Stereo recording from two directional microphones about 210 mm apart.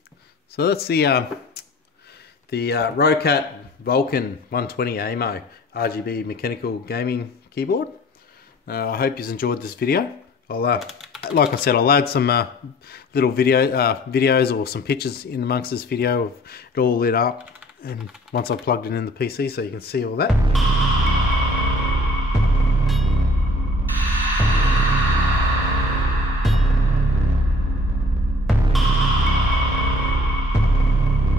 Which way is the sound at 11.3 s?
45° left (ahead or behind).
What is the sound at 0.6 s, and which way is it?
Speech, 50° left (ahead or behind).